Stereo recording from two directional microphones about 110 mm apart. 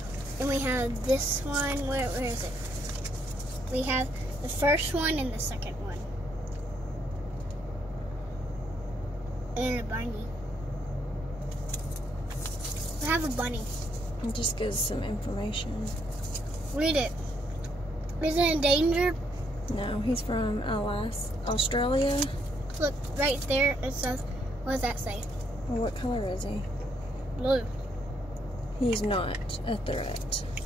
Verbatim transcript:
And we have this one. Where, where is it? We have the first one and the second one. And a bunny. We have a bunny. It just gives some information. Read it. Is it endangered? No, he's from Alaska, Australia. Look, right there it says, what does that say? Well, what color is he? Blue. He's not a threat.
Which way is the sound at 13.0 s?
15° right (ahead or behind).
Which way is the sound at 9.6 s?
15° right (ahead or behind).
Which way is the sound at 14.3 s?
50° left (ahead or behind).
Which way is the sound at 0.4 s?
20° right (ahead or behind).